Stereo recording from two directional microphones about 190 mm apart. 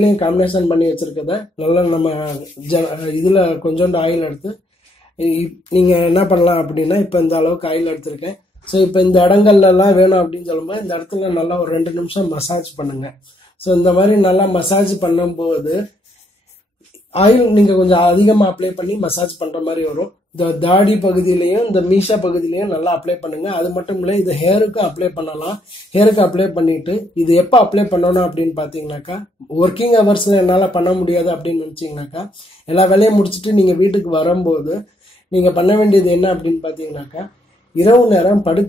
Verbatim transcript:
Combination பண்ணி வச்சிருக்கத நல்லா நம்ம இதில் கொஞ்சோண்டு ஆயில் எடுத்து நீங்கள் என்ன பண்ணலாம் அப்படின்னா இப்போ இந்த அளவுக்கு ஆயில் எடுத்திருக்கேன். ஸோ இப்போ இந்த இடங்கள்லாம் வேணும் அப்படின்னு சொல்லும்போது இந்த இடத்துல நல்லா ஒரு ரெண்டு நிமிஷம் மசாஜ் பண்ணுங்க. ஸோ இந்த மாதிரி நல்லா மசாஜ் பண்ணும்போது ஆயில் நீங்கள் கொஞ்சம் அதிகமாக அப்ளை பண்ணி மசாஜ் பண்ணுற மாதிரி வரும். இந்த தாடி பகுதியிலையும் இந்த மீஷா பகுதியிலையும் நல்லா அப்ளை பண்ணுங்க. அது மட்டும் இல்லை, இது ஹேருக்கு அப்ளை பண்ணலாம். ஹேருக்கு அப்ளை பண்ணிட்டு இது எப்போ அப்ளை பண்ணணும் அப்படின்னு பார்த்தீங்கன்னாக்கா, ஒர்க்கிங் ஹவர்ஸில் என்னால் பண்ண முடியாது அப்படின்னு நினச்சிங்கனாக்கா, எல்லா வேலையும் முடிச்சுட்டு நீங்கள் வீட்டுக்கு வரும்போது நீங்கள் பண்ண வேண்டியது என்ன அப்படின்னு பார்த்தீங்கன்னாக்கா, இரவு நேரம் படுக்க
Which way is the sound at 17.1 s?
30° left (ahead or behind).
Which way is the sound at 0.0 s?
30° left (ahead or behind).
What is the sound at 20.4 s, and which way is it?
Speech, 30° left (ahead or behind).